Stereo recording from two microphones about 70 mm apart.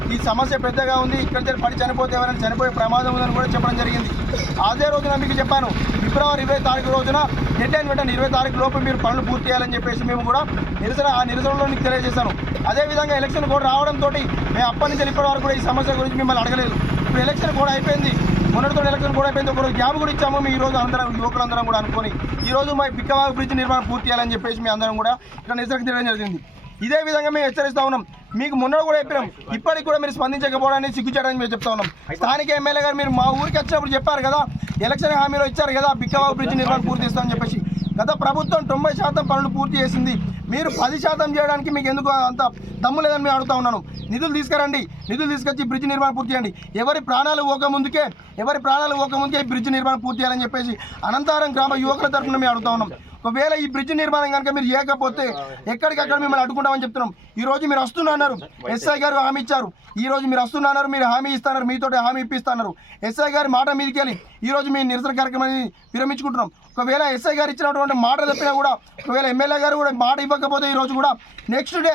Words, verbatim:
ఈ సమస్య పెద్దగా ఉంది, ఇక్కడ పడి చనిపోతే ఎవరైనా చనిపోయే ప్రమాదం ఉందని కూడా చెప్పడం జరిగింది. అదే రోజున మీకు చెప్పాను, ఫిబ్రవరి ఇరవై తారీఖు రోజున డెడ్ లైన్ పెట్టండి, ఇరవై తారీఖు లోపు మీరు పనులు పూర్తి చేయాలని చెప్పేసి మేము కూడా నిరసన ఆ నిరసనలో మీకు తెలియజేశాను. అదేవిధంగా ఎలక్షన్ కోడ్ రావడంతో మేము అప్పటి నుంచి ఇప్పటి వరకు కూడా ఈ సమస్య గురించి మిమ్మల్ని అడగలేదు. ఇప్పుడు ఎలక్షన్ కోడ్ అయిపోయింది, మొన్నటితో ఎలక్షన్ కోడ్ అయిపోయింది, ఒకరోజు గ్యాప్ కూడా ఇచ్చాము. మీ ఈరోజు అందరం యువకులందరం కూడా అనుకొని ఈరోజు మా బిక్కవాగు బ్రిడ్జ్ నిర్మాణం పూర్తి చేయాలని చెప్పేసి మీ అందరం కూడా ఇక్కడ నిరసన తెలియడం జరిగింది. ఇదే విధంగా మేము హెచ్చరిస్తూ ఉన్నాం. మీకు మొన్న కూడా చెప్పినాం, ఇప్పటికి కూడా మీరు స్పందించకపోవడాన్ని సిగ్గుచేయడానికి మేము చెప్తా ఉన్నాం. స్థానిక ఎమ్మెల్యే గారు మీరు మా ఊరికి వచ్చినప్పుడు చెప్పారు కదా, ఎలక్షన్ హామీలో ఇచ్చారు కదా బిక్కవాగు బ్రిడ్జ్ నిర్మాణం పూర్తి చేస్తామని చెప్పేసి. గత ప్రభుత్వం తొంభై శాతం పనులు పూర్తి చేసింది, మీరు పది శాతం చేయడానికి మీకు ఎందుకు అంత దమ్ము లేదని మేము అడుగుతా ఉన్నాను. నిధులు తీసుకురండి, నిధులు తీసుకొచ్చి బ్రిడ్జ్ నిర్మాణం పూర్తి చేయండి. ఎవరి ప్రాణాలు పోక ముందుకే ఎవరి ప్రాణాలు పోక ముందుకే బ్రిడ్జ్ నిర్మాణం పూర్తి చేయాలని చెప్పేసి అనంతరం గ్రామ యువకుల తరఫున మేము అడుగుతా ఉన్నాం. ఒకవేళ ఈ బ్రిడ్జ్ నిర్మాణం కనుక మీరు చేయకపోతే ఎక్కడికక్కడ మిమ్మల్ని అడ్డుకుంటామని చెప్తున్నాం. ఈ రోజు మీరు వస్తున్నారు, ఎస్ఐ గారు హామీ ఇచ్చారు. ఈ రోజు మీరు వస్తున్నారు, మీరు హామీ ఇస్తున్నారు, మీతో హామీ ఇప్పిస్తున్నారు. ఎస్ఐ గారి మాట మీదకి వెళ్ళి ఈ రోజు మీ నిరసన కార్యక్రమాన్ని విరమించుకుంటున్నాం. ఒకవేళ ఎస్ఐ గారు ఇచ్చినటువంటి మాట తప్పినా కూడా, ఒకవేళ ఎమ్మెల్యే గారు కూడా మాట ఇవ్వకపోతే ఈ రోజు కూడా నెక్స్ట్ డే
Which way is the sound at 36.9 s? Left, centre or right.
Left.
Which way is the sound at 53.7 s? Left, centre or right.
Left.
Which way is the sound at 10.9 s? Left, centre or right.
Left.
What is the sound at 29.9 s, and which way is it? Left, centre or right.
A man's voice, left.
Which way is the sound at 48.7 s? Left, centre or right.
Left.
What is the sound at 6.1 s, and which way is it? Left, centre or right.
Speech, left.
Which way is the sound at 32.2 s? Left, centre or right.
Left.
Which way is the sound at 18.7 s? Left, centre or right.
Left.